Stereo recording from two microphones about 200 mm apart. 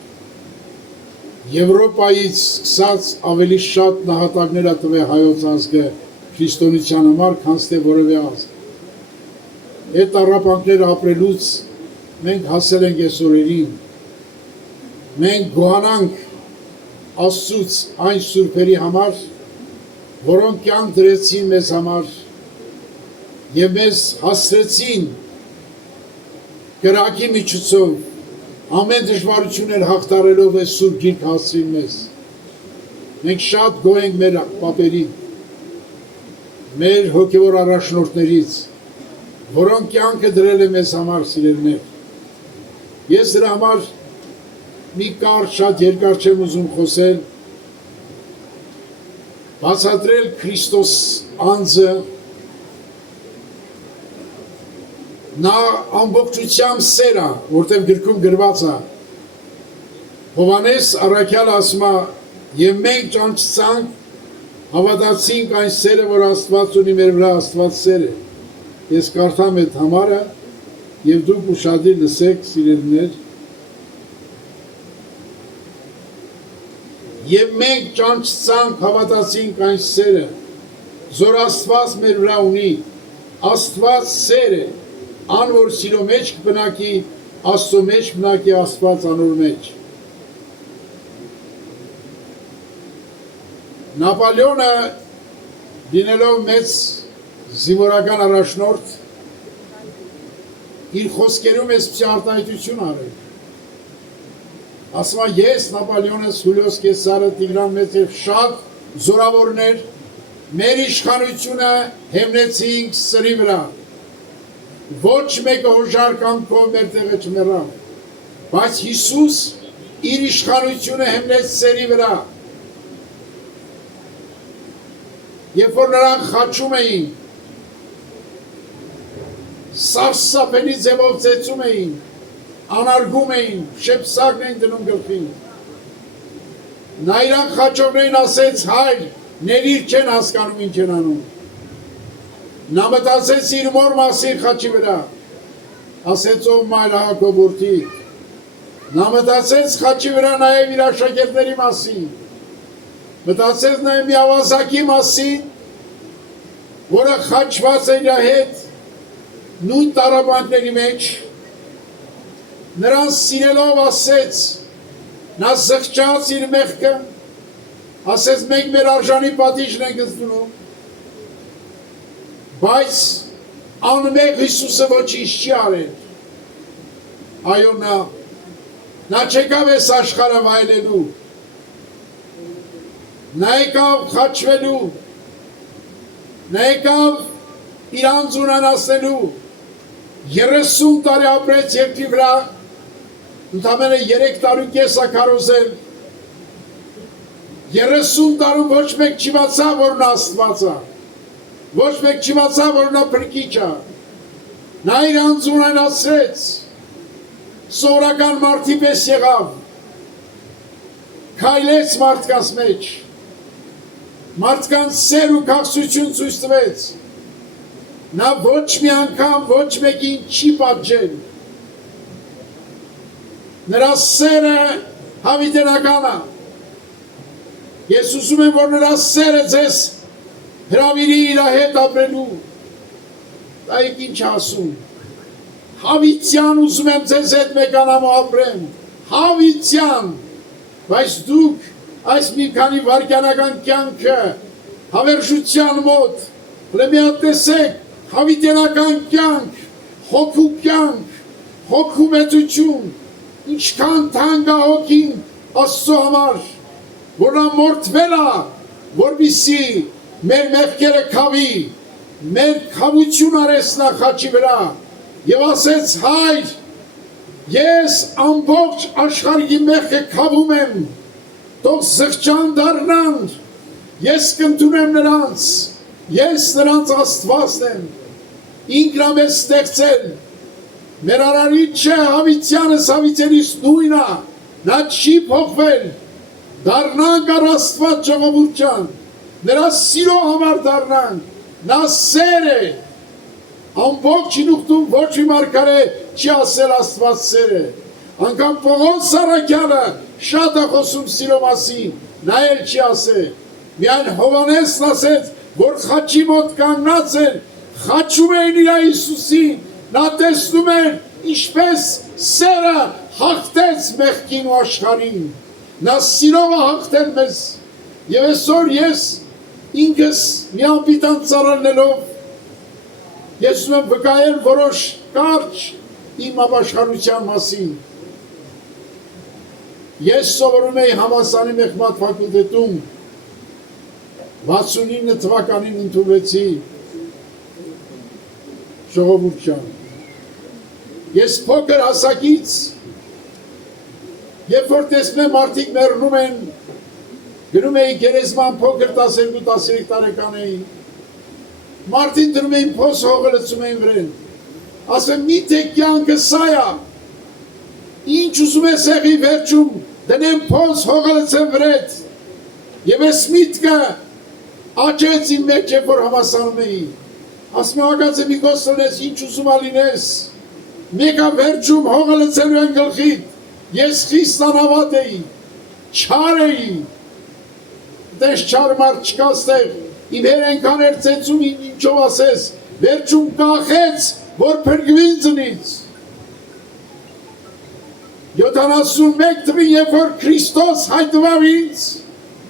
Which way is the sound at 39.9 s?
30° left (ahead or behind).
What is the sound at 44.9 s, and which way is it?
A man's voice, 30° left (ahead or behind).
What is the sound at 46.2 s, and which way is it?
A man's voice, 30° left (ahead or behind).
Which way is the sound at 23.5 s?
30° left (ahead or behind).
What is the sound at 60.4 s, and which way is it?
A man's voice, 30° left (ahead or behind).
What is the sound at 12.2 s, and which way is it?
A man's voice, 35° left (ahead or behind).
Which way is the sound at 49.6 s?
30° left (ahead or behind).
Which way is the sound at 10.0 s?
30° left (ahead or behind).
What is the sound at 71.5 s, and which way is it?
A man's voice, 30° left (ahead or behind).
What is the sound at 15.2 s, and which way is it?
A man's voice, 30° left (ahead or behind).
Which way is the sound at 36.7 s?
30° left (ahead or behind).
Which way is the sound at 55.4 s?
30° left (ahead or behind).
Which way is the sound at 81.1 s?
30° left (ahead or behind).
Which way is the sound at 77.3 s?
30° left (ahead or behind).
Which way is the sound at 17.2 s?
30° left (ahead or behind).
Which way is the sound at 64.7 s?
30° left (ahead or behind).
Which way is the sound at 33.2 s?
30° left (ahead or behind).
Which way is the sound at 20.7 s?
35° left (ahead or behind).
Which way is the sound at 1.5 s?
30° left (ahead or behind).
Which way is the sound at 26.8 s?
30° left (ahead or behind).